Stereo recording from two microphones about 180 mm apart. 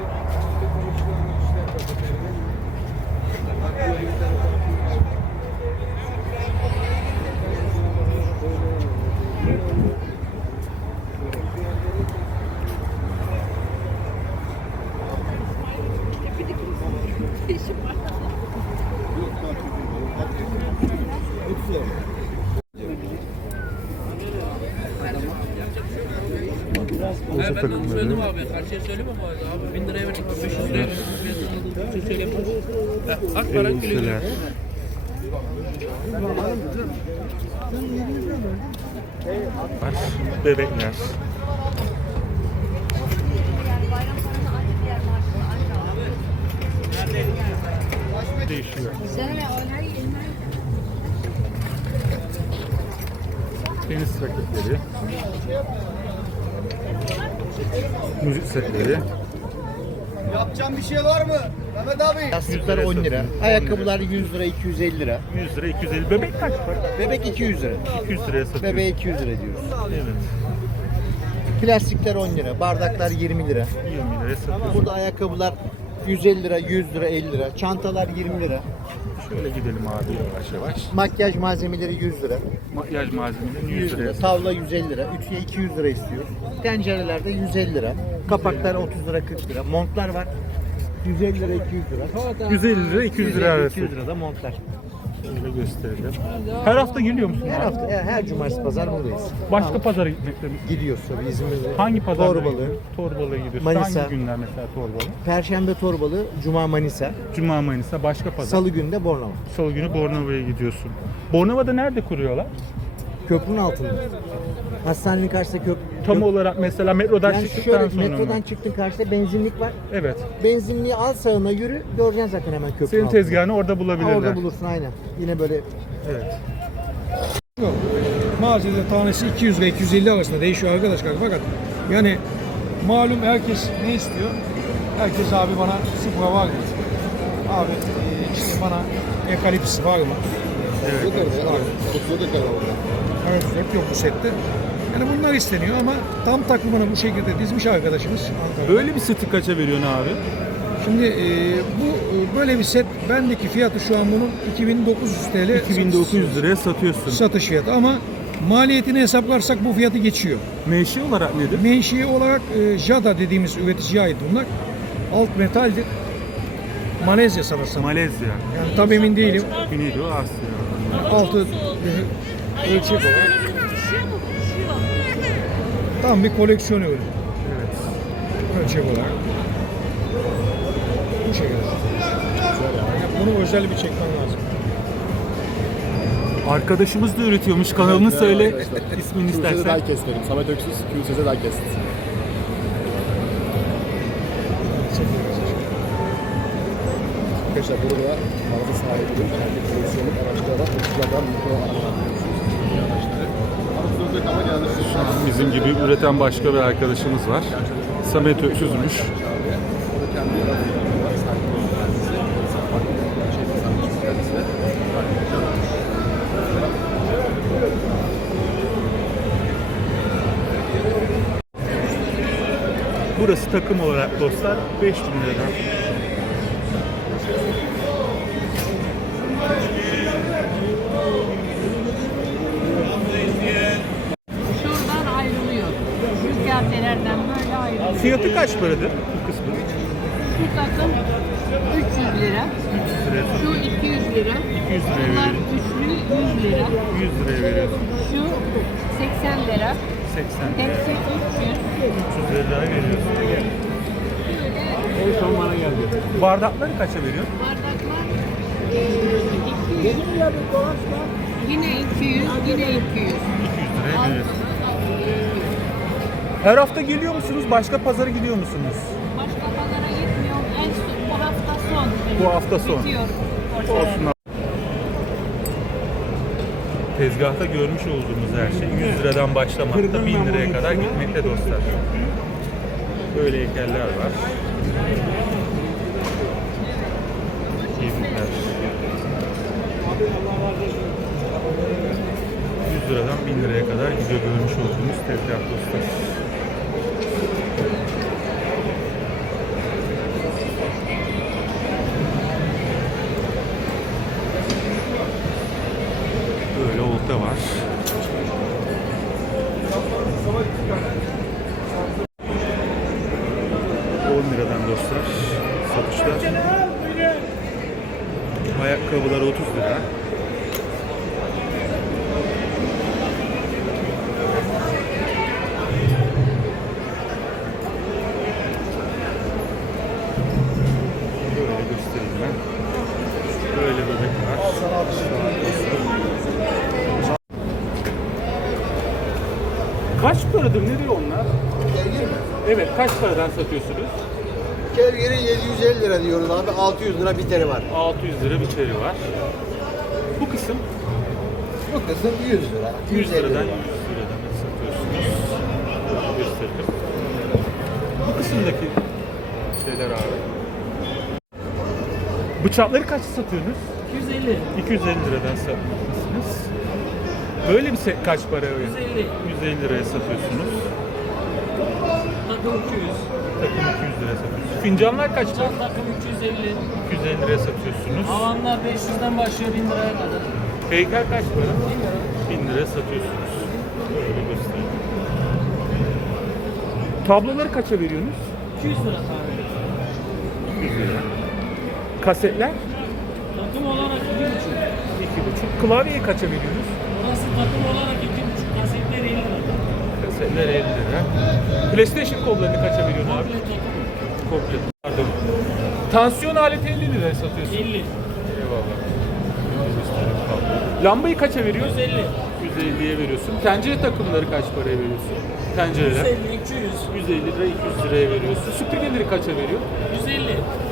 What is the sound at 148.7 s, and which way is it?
Speech, 25° right (ahead or behind).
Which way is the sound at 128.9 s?
50° right (ahead or behind).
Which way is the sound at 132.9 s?
35° right (ahead or behind).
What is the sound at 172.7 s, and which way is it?
Speech, 40° right (ahead or behind).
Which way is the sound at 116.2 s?
Centre (ahead or behind).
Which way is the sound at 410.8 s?
Centre (ahead or behind).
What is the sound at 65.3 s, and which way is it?
Speech, 10° right (ahead or behind).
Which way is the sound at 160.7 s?
20° right (ahead or behind).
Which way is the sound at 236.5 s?
5° right (ahead or behind).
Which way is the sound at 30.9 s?
10° right (ahead or behind).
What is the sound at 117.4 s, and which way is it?
Speech, 20° left (ahead or behind).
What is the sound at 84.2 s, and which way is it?
Speech, 30° right (ahead or behind).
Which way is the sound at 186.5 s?
15° right (ahead or behind).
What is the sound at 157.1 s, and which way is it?
Speech, 90° right.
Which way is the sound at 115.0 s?
25° left (ahead or behind).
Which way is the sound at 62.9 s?
30° right (ahead or behind).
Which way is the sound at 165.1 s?
60° right (ahead or behind).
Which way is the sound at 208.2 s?
30° right (ahead or behind).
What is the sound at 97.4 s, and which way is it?
Speech, 20° left (ahead or behind).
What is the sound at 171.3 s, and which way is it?
Speech, 70° right (ahead or behind).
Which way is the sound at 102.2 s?
25° left (ahead or behind).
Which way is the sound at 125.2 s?
20° left (ahead or behind).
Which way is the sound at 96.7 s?
Centre (ahead or behind).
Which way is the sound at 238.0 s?
Centre (ahead or behind).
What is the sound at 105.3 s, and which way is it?
Speech, 25° left (ahead or behind).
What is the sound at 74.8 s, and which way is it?
A man's voice, 35° right (ahead or behind).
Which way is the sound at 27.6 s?
70° right (ahead or behind).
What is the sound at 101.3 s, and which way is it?
Speech, centre (ahead or behind).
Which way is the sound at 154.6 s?
60° right (ahead or behind).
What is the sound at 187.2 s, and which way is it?
Speech, 25° right (ahead or behind).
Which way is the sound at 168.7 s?
60° right (ahead or behind).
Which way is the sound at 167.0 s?
60° right (ahead or behind).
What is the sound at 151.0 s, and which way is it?
Speech, 70° right (ahead or behind).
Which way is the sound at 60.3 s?
80° right.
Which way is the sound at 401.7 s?
Centre (ahead or behind).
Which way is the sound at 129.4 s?
75° right (ahead or behind).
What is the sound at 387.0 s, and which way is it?
Speech, 15° right (ahead or behind).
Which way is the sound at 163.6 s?
75° right (ahead or behind).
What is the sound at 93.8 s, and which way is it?
Speech, 5° left (ahead or behind).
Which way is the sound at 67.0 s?
30° right (ahead or behind).